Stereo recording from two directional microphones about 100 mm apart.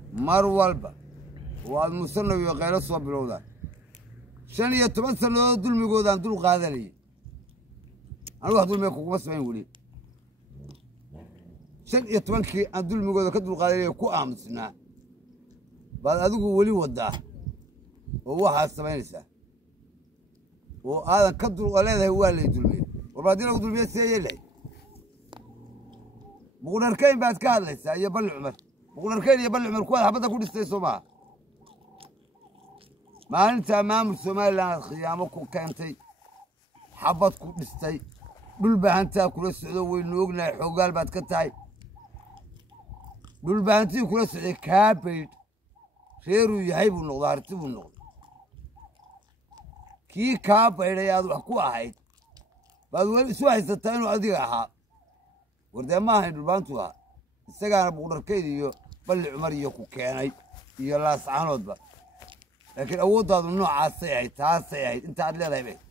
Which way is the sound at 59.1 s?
30° right (ahead or behind).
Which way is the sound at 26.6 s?
25° right (ahead or behind).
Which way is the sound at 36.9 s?
20° right (ahead or behind).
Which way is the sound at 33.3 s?
10° right (ahead or behind).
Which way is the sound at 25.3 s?
50° right (ahead or behind).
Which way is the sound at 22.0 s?
30° right (ahead or behind).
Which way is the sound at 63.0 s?
20° right (ahead or behind).